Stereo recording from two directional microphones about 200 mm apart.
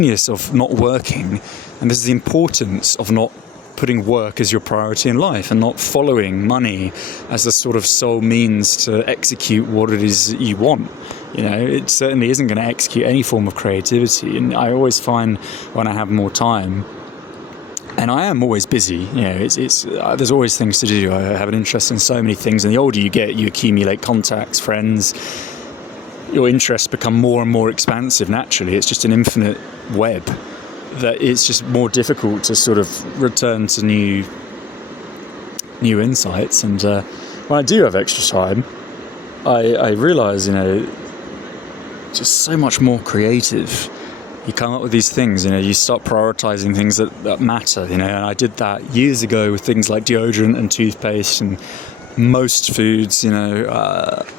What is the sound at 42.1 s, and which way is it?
Speech, 25° left (ahead or behind).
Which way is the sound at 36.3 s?
30° left (ahead or behind).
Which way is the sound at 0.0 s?
40° left (ahead or behind).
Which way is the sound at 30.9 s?
40° left (ahead or behind).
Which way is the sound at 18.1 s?
30° left (ahead or behind).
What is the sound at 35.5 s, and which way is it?
Speech, 35° left (ahead or behind).